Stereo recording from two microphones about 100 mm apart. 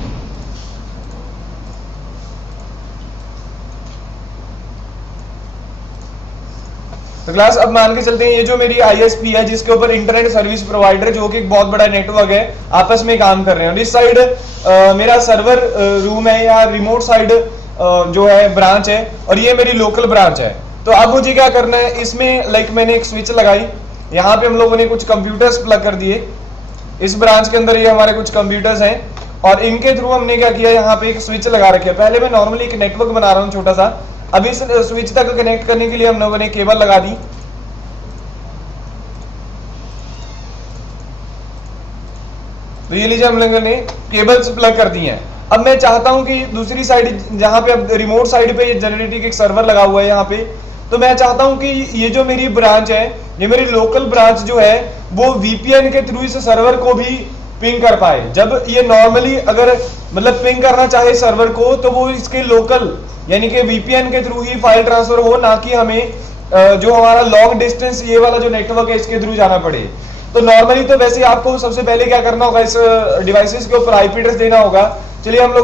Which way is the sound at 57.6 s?
30° left (ahead or behind).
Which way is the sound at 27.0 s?
30° left (ahead or behind).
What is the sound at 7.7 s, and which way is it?
A man's voice, 25° left (ahead or behind).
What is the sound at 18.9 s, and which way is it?
A man's voice, 30° left (ahead or behind).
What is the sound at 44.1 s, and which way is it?
A man's voice, 30° left (ahead or behind).